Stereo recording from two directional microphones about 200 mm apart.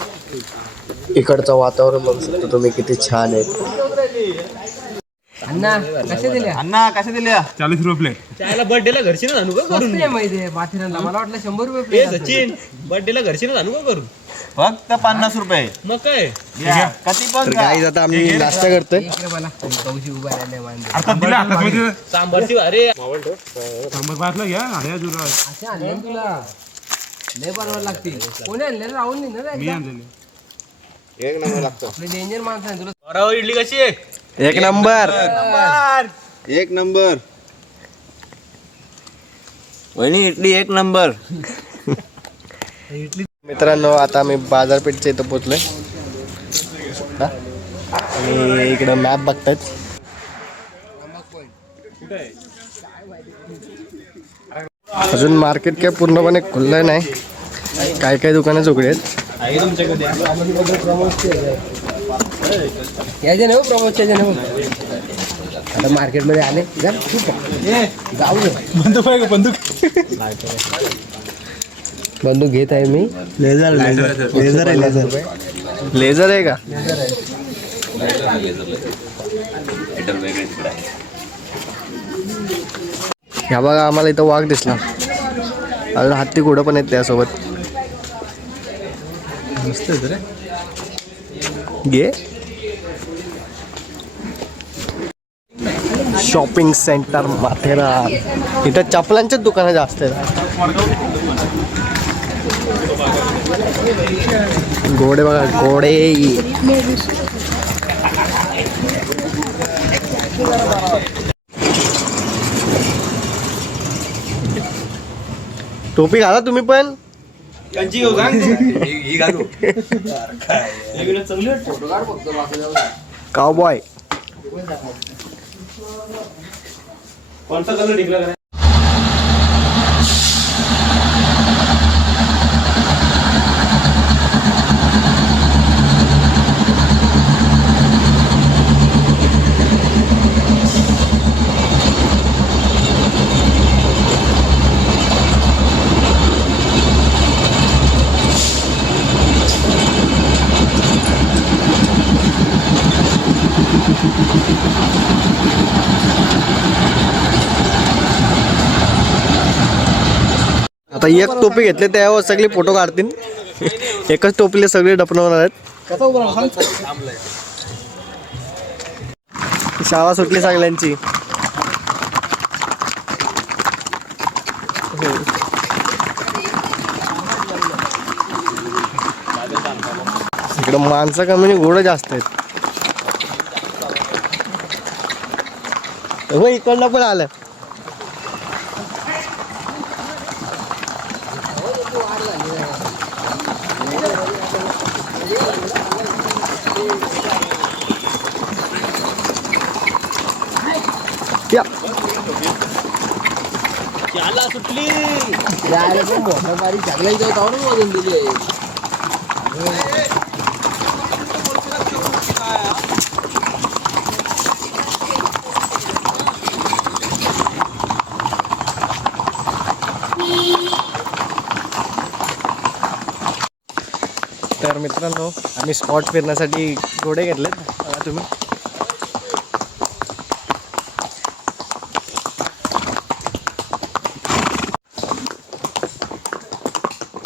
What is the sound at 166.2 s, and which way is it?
Speech, 30° right (ahead or behind).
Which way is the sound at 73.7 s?
65° left (ahead or behind).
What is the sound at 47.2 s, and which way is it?
Speech, 10° right (ahead or behind).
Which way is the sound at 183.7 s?
50° right (ahead or behind).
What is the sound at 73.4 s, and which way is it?
Speech, 45° left (ahead or behind).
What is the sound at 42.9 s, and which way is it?
Speech, 5° right (ahead or behind).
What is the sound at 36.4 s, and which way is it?
A man's voice, 55° left (ahead or behind).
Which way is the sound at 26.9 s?
10° right (ahead or behind).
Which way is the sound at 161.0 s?
Centre (ahead or behind).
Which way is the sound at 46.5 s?
55° right (ahead or behind).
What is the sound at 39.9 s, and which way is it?
Speech, 15° left (ahead or behind).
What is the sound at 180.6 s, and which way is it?
Speech, centre (ahead or behind).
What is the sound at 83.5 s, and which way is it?
Speech, centre (ahead or behind).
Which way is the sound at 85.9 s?
5° left (ahead or behind).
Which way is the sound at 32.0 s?
15° right (ahead or behind).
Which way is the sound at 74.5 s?
45° left (ahead or behind).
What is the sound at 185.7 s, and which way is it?
Run, 40° right (ahead or behind).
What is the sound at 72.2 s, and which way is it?
Speech, 40° right (ahead or behind).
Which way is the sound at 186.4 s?
25° left (ahead or behind).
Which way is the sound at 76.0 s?
5° left (ahead or behind).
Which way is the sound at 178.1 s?
5° left (ahead or behind).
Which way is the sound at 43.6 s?
5° left (ahead or behind).